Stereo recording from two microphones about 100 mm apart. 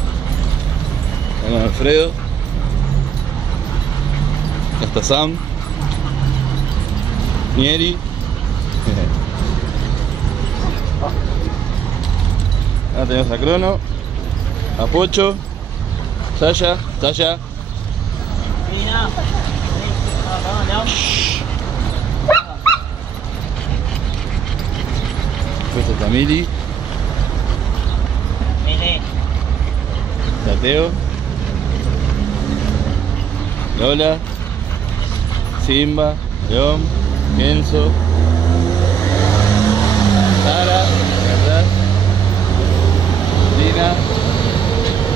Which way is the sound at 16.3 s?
35° right (ahead or behind).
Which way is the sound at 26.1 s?
35° right (ahead or behind).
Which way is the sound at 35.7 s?
35° right (ahead or behind).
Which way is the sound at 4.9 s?
40° right (ahead or behind).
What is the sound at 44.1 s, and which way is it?
Vehicle, 50° left (ahead or behind).